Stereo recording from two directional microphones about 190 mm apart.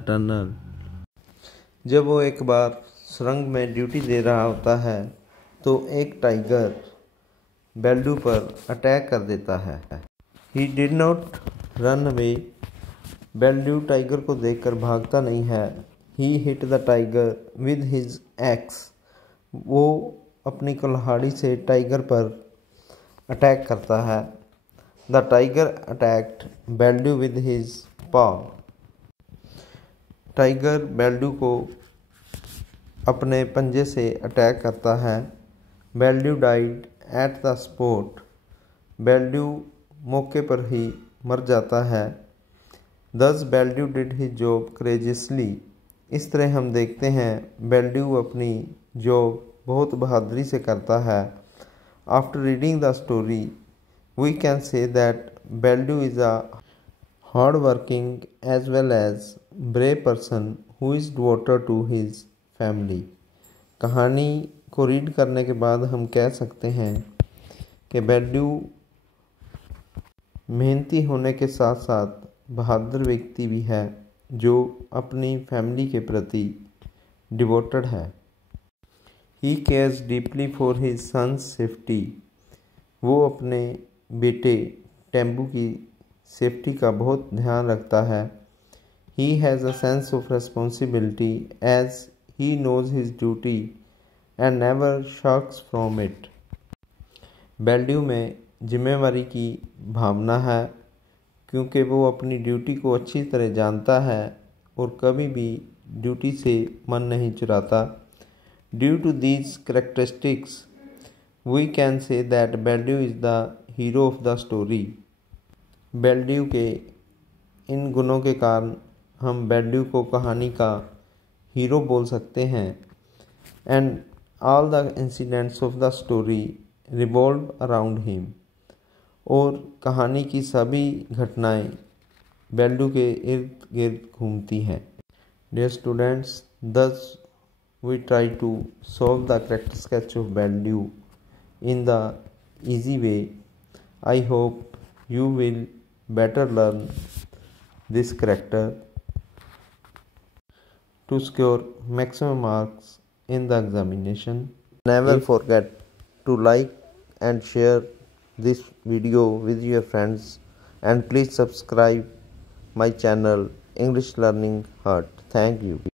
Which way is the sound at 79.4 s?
15° left (ahead or behind).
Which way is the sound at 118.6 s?
20° left (ahead or behind).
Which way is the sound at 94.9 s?
20° left (ahead or behind).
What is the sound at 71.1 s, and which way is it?
Speech, 20° left (ahead or behind).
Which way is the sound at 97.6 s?
20° left (ahead or behind).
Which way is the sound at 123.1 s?
20° left (ahead or behind).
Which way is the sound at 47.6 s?
15° left (ahead or behind).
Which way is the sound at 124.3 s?
20° left (ahead or behind).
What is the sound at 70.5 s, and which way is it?
Speech, 20° left (ahead or behind).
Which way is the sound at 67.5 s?
25° left (ahead or behind).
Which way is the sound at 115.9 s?
20° left (ahead or behind).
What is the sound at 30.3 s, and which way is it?
Speech, 15° left (ahead or behind).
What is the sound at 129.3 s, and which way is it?
Speech, 20° left (ahead or behind).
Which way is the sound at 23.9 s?
15° left (ahead or behind).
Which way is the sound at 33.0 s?
15° left (ahead or behind).